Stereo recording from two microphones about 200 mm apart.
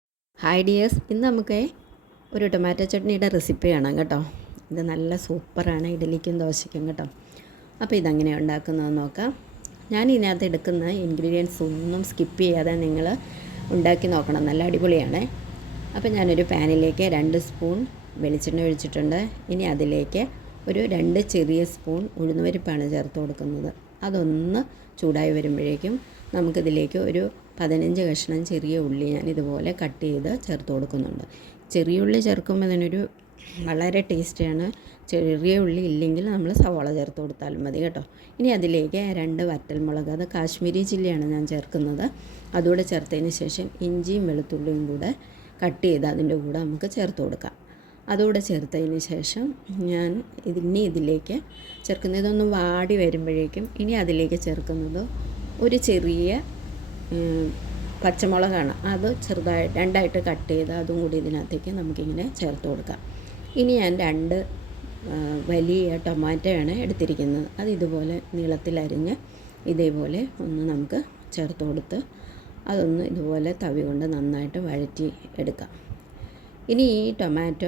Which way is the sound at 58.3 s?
45° right (ahead or behind).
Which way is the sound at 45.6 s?
50° right (ahead or behind).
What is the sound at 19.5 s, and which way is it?
Speech, 45° right (ahead or behind).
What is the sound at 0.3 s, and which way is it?
A woman's voice, 50° right (ahead or behind).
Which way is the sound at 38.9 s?
50° right (ahead or behind).